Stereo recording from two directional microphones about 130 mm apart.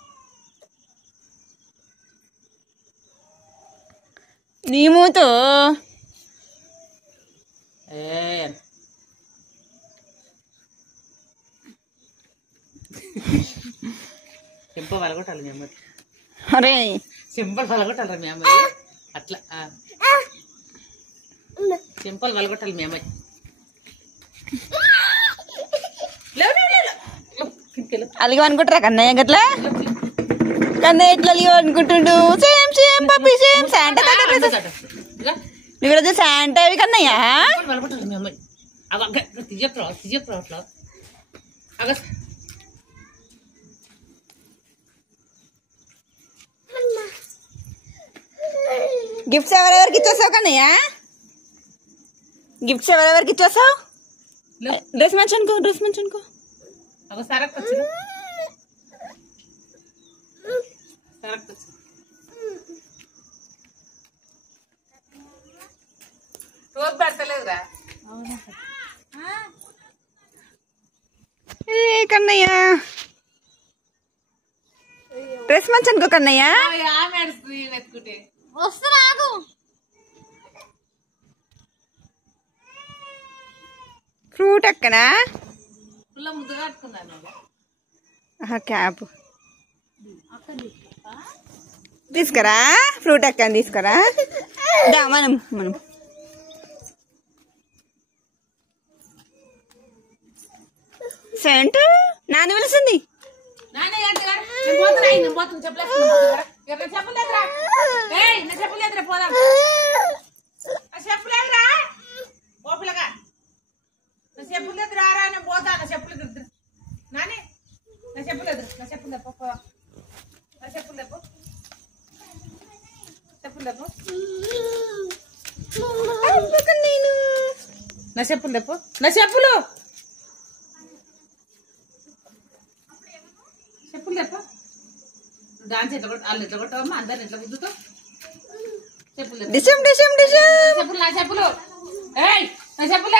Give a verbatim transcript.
Nimu tuh. Eh. Simple palagotali member. Are. Simple palagotali member. Atla. Simple palagotali member. Aligo అనుకుంటారా కన్నయ్య గట్ల కన్నయ్య ఎట్లా oligo అనుకుంటుండు same same పప్పి same Santa తాత dress నువ్వు రోజు శాంటా అవి కన్నయ్య గిఫ్ట్స్ ఎవరెవరికి ఇచ్చేసావు కన్నయ్య గిఫ్ట్స్ ఎవరెవరికి ఇచ్చేసావు డ్రెస్ మంచి అనుకో డ్రెస్ మంచి అనుకో Aku sarak kecil. Sarak kecil. Road bertele dah. Eh, Kannaya. Dress macam kau Kannaya? Oh ya, mercy net kude. Ostra aku. Fruit akkana? Cap తీసుకురా ఫ్రూట్ అక్కని తీసుకురా దా మనం మనం సెంట్ నాన్న పిలిచింది చెప్పులేదు రారా నేను పోతాను చెప్పులు తిరుగుతున్నా నాని నా చెప్పులేదు నా చెప్పులు తెప్ప నా చెప్పులు తెప్పు చెప్పులు తెప్పు నా చెప్పులు తెప్పు నా చెప్పులు చెప్పులు తెప్పు డాన్స్ ఎట్లా కొట్ట వాళ్ళు ఎట్లా కొట్టవమ్మా అందరిని ఎట్లా గుద్దుతావు చెప్పులు చెప్పులు నా చెప్పులు ఏయ్ నా చెప్పులు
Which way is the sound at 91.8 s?
15° left (ahead or behind).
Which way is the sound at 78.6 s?
35° left (ahead or behind).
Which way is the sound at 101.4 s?
90° left.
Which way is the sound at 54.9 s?
45° left (ahead or behind).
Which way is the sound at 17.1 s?
50° left (ahead or behind).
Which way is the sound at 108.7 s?
65° left (ahead or behind).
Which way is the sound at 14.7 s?
55° left (ahead or behind).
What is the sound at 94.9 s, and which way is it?
A child's voice, 40° left (ahead or behind).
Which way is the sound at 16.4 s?
20° right (ahead or behind).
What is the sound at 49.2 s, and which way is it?
Speech, 20° left (ahead or behind).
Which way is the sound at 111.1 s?
90° left.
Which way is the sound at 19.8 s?
20° left (ahead or behind).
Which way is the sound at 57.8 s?
20° left (ahead or behind).